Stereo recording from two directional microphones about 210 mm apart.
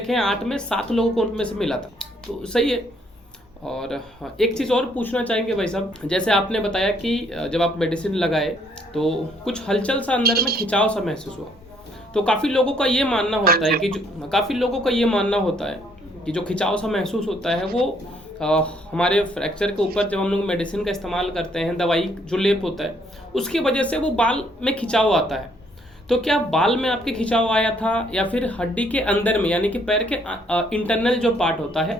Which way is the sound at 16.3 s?
5° left (ahead or behind).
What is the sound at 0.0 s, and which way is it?
Speech, 5° left (ahead or behind).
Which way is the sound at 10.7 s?
5° left (ahead or behind).